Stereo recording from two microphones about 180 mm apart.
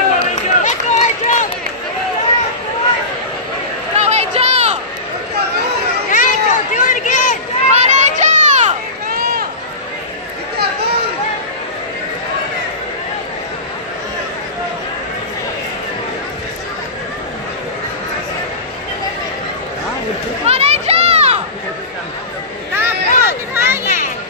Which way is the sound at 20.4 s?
35° right (ahead or behind).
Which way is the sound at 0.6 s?
40° left (ahead or behind).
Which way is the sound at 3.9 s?
35° right (ahead or behind).